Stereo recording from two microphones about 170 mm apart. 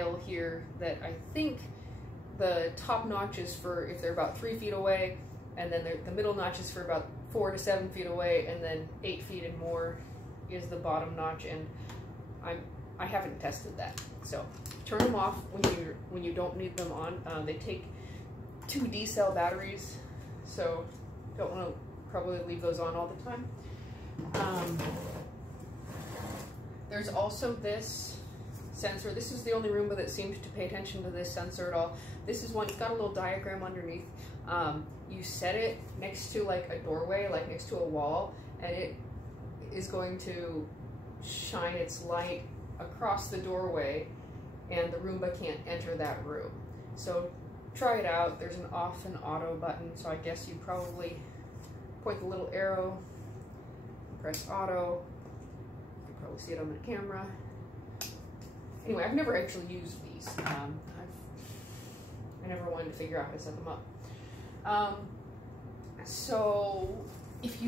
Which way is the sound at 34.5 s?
10° left (ahead or behind).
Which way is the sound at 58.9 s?
15° left (ahead or behind).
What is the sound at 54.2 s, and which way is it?
Speech, 10° left (ahead or behind).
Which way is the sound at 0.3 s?
5° left (ahead or behind).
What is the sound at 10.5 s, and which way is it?
Speech, 10° left (ahead or behind).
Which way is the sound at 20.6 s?
10° left (ahead or behind).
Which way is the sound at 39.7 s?
15° left (ahead or behind).